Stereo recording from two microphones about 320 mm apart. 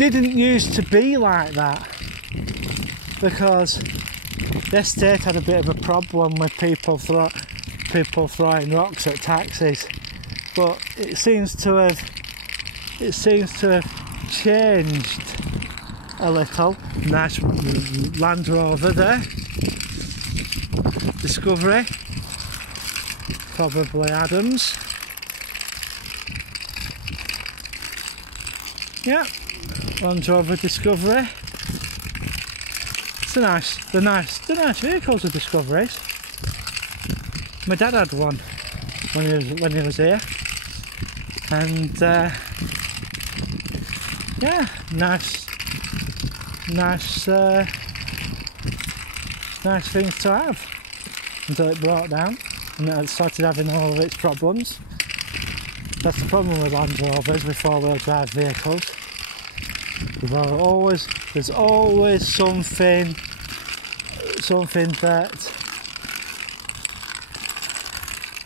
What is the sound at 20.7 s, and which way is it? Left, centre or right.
Vehicle, right.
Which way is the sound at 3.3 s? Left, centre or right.
Right.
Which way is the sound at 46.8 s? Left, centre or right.
Right.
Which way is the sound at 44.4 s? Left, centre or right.
Right.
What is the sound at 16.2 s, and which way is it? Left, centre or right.
Speech, right.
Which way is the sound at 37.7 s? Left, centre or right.
Right.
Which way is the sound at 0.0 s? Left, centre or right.
Right.